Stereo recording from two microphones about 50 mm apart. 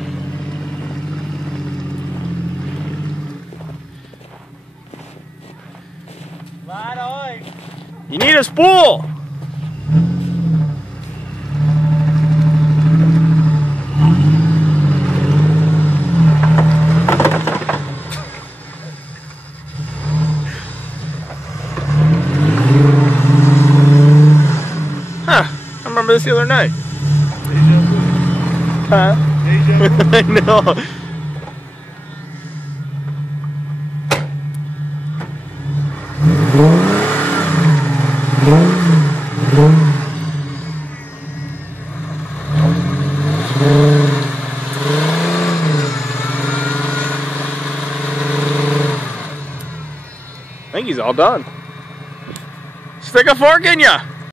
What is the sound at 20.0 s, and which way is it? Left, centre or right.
Vehicle, left.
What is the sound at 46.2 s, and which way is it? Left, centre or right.
Vehicle, left.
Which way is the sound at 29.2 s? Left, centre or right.
Left.